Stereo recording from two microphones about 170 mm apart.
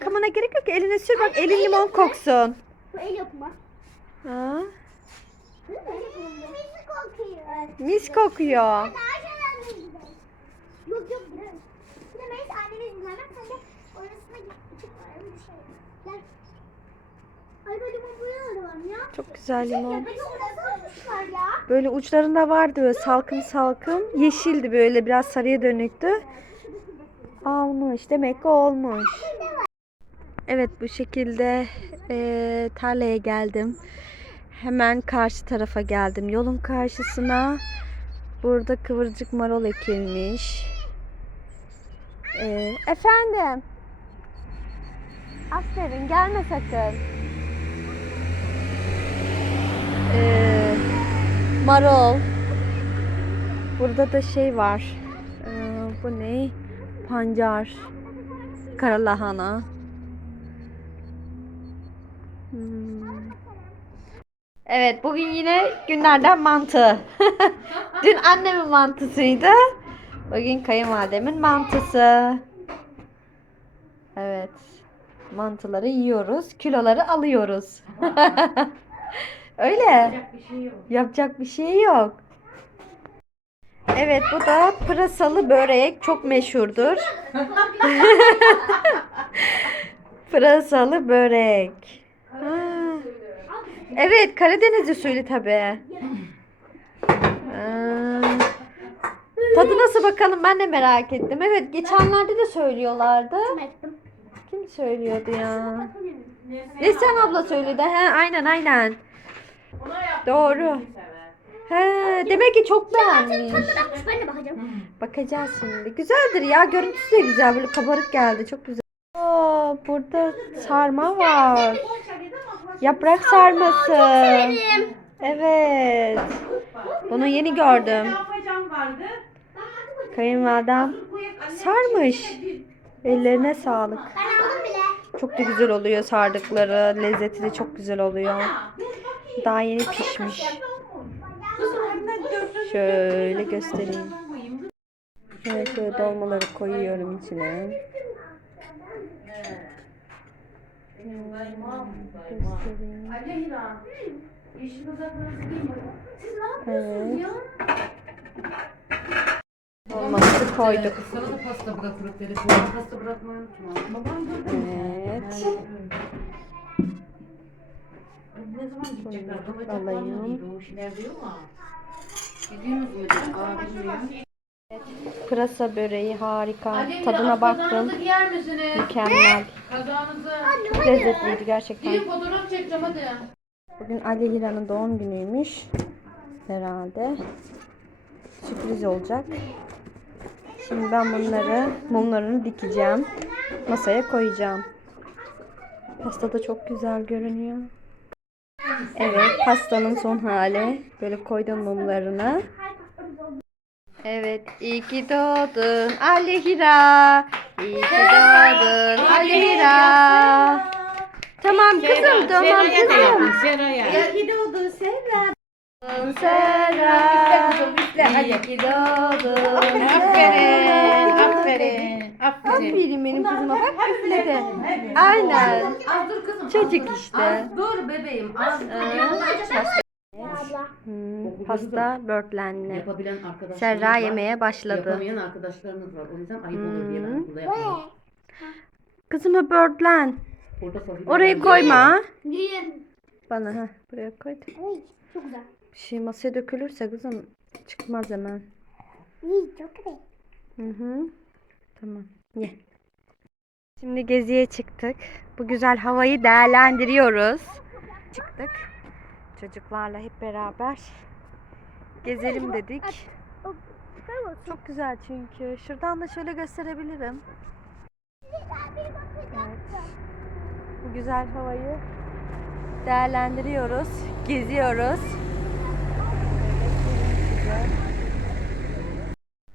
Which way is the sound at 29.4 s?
25° left (ahead or behind).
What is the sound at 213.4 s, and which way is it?
A child's voice, 60° left (ahead or behind).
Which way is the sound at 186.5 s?
25° left (ahead or behind).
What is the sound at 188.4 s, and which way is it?
Speech, 20° left (ahead or behind).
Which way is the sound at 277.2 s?
60° right (ahead or behind).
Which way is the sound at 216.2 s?
Centre (ahead or behind).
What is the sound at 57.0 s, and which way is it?
A woman's voice, 15° left (ahead or behind).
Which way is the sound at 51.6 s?
10° right (ahead or behind).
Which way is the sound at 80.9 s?
15° left (ahead or behind).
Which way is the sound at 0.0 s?
15° left (ahead or behind).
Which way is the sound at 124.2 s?
75° left (ahead or behind).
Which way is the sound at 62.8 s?
20° right (ahead or behind).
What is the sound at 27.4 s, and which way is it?
A woman's voice, 25° left (ahead or behind).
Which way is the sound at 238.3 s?
5° left (ahead or behind).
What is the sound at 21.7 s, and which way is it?
Speech, 5° left (ahead or behind).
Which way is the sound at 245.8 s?
15° left (ahead or behind).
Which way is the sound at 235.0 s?
85° left.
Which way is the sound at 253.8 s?
5° left (ahead or behind).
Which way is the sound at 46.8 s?
85° left.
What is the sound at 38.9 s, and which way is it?
A child's voice, 5° right (ahead or behind).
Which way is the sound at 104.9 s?
10° right (ahead or behind).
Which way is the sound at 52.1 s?
85° right.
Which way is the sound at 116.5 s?
20° left (ahead or behind).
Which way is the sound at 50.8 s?
55° right (ahead or behind).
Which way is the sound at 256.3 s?
15° left (ahead or behind).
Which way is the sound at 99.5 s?
10° left (ahead or behind).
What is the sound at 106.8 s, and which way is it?
A woman's voice, centre (ahead or behind).